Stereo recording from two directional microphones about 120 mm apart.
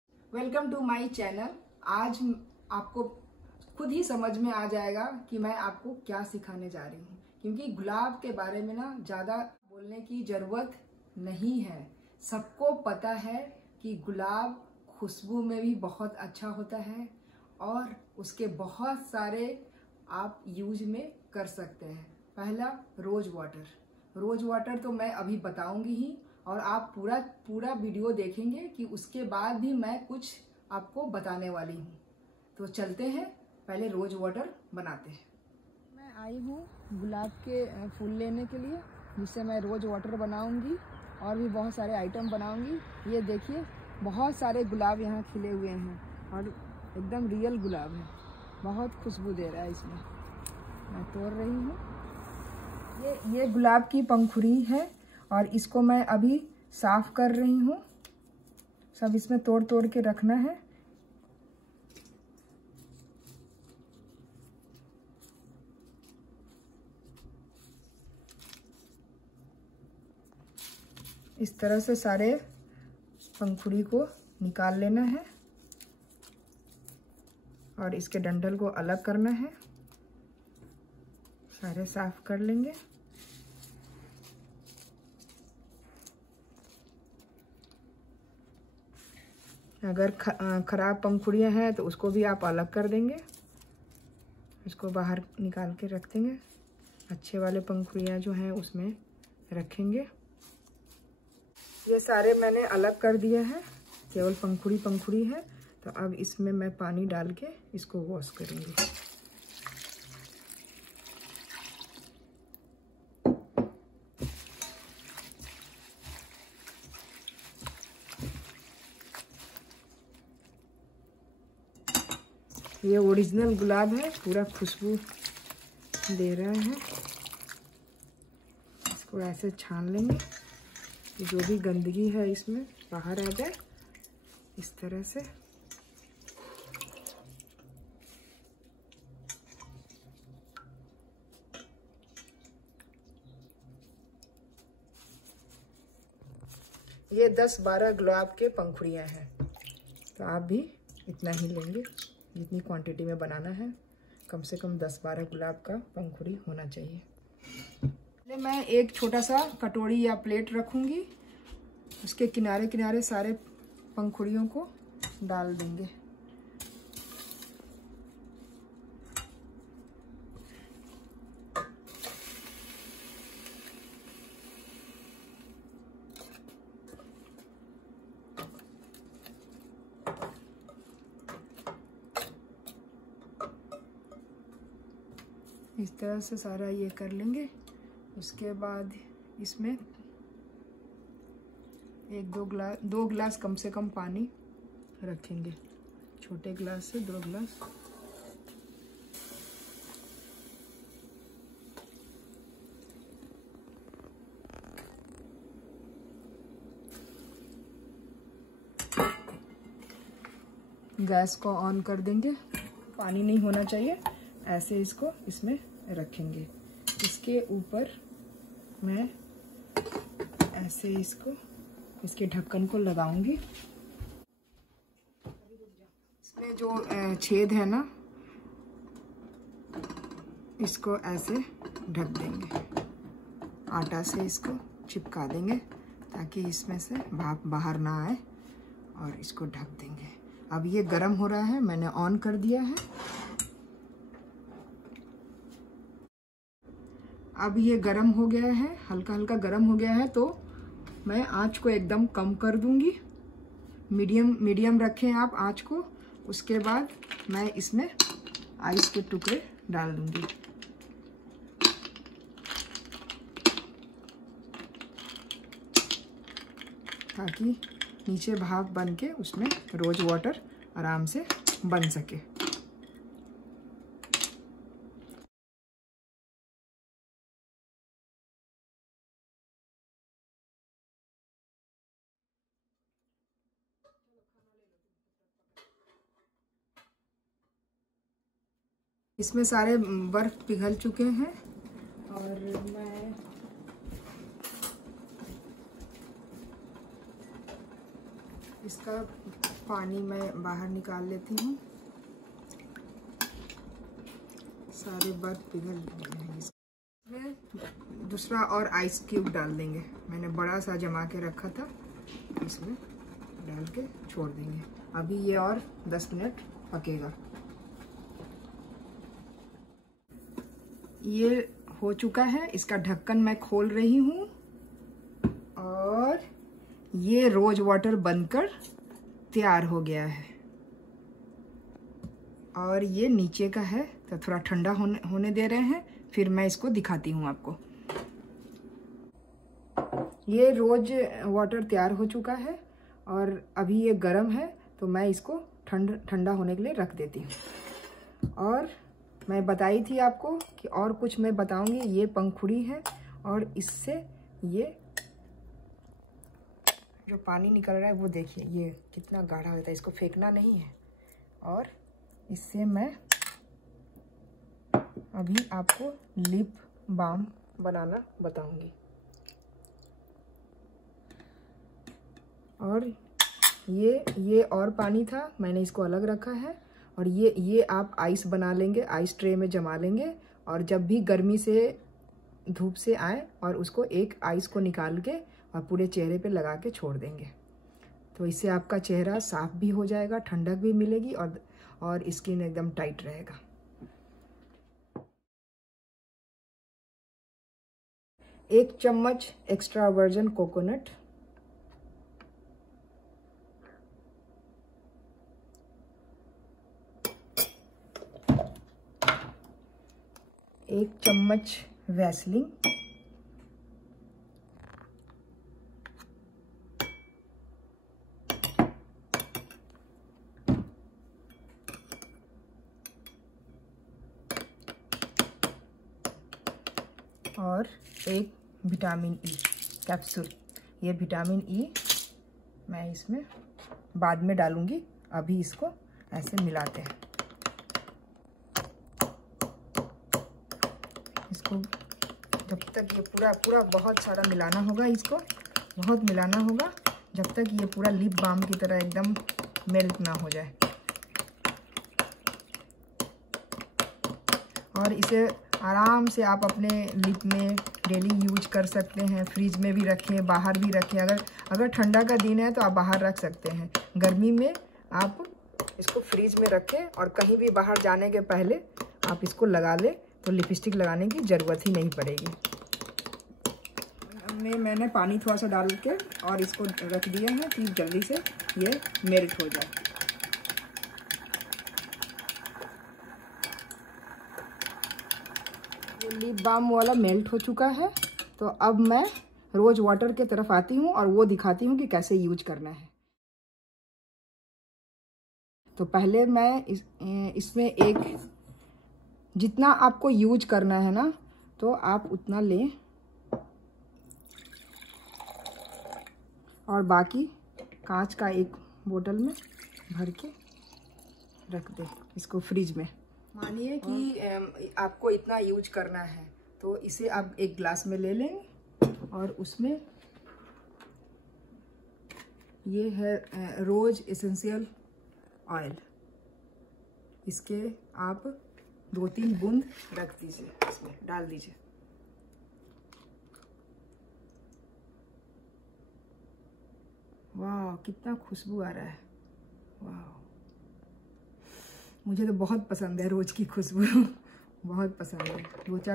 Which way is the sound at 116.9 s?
20° right (ahead or behind).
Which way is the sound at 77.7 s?
5° left (ahead or behind).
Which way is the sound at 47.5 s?
15° right (ahead or behind).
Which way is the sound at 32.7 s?
50° right (ahead or behind).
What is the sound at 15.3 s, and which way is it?
A woman's voice, 5° right (ahead or behind).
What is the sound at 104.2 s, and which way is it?
Speech, centre (ahead or behind).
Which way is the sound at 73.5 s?
25° left (ahead or behind).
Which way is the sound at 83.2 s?
Centre (ahead or behind).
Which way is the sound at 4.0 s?
5° right (ahead or behind).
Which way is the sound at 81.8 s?
15° left (ahead or behind).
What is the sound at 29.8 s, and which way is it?
Speech, 10° right (ahead or behind).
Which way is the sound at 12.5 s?
5° right (ahead or behind).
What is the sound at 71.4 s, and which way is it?
Speech, 25° left (ahead or behind).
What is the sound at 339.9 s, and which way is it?
A woman's voice, 10° right (ahead or behind).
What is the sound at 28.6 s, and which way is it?
A woman's voice, 50° right (ahead or behind).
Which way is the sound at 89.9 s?
5° left (ahead or behind).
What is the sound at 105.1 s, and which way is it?
Speech, 15° left (ahead or behind).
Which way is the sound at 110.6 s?
15° right (ahead or behind).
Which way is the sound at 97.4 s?
20° left (ahead or behind).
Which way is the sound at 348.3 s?
15° right (ahead or behind).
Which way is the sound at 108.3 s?
Centre (ahead or behind).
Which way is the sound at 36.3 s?
15° right (ahead or behind).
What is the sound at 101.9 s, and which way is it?
Speech, 15° left (ahead or behind).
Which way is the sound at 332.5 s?
25° left (ahead or behind).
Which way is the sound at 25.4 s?
10° right (ahead or behind).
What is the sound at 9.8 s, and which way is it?
Speech, 50° right (ahead or behind).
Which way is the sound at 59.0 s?
25° right (ahead or behind).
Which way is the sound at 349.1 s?
Centre (ahead or behind).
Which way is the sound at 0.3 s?
5° right (ahead or behind).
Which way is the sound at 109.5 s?
Centre (ahead or behind).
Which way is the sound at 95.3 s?
20° left (ahead or behind).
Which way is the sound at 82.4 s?
Centre (ahead or behind).